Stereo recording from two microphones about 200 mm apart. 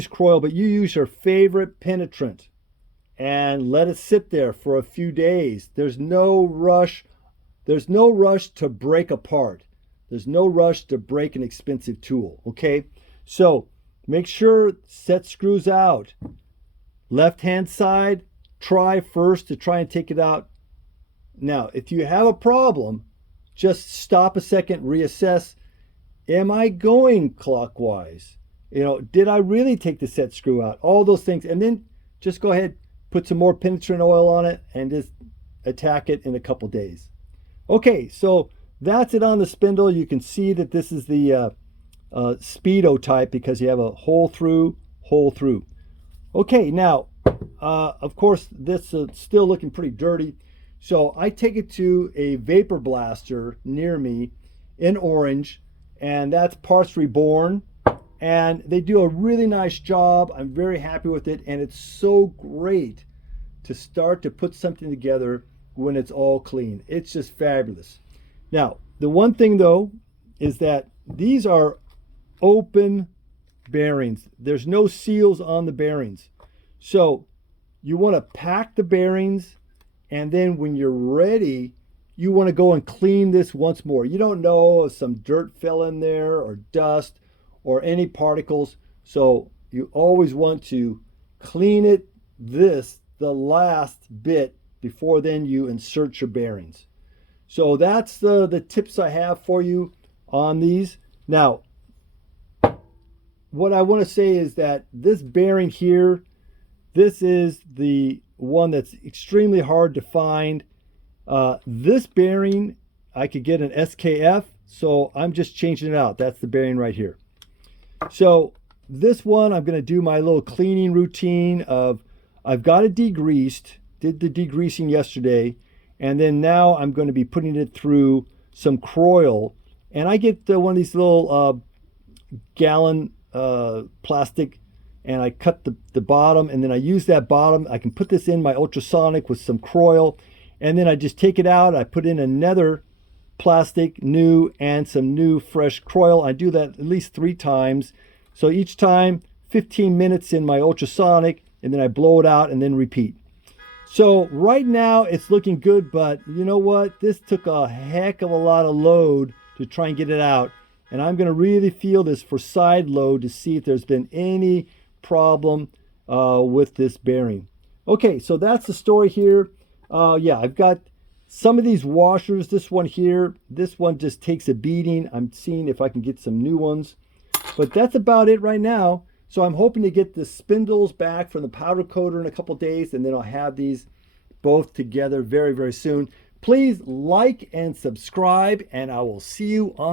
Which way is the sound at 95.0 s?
50° right (ahead or behind).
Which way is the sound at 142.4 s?
40° right (ahead or behind).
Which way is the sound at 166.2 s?
40° right (ahead or behind).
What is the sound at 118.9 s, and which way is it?
Speech, 40° right (ahead or behind).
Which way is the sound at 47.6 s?
35° right (ahead or behind).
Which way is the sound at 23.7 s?
50° right (ahead or behind).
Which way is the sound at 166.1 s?
45° right (ahead or behind).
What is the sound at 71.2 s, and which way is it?
Speech, 45° right (ahead or behind).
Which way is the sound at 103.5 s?
45° right (ahead or behind).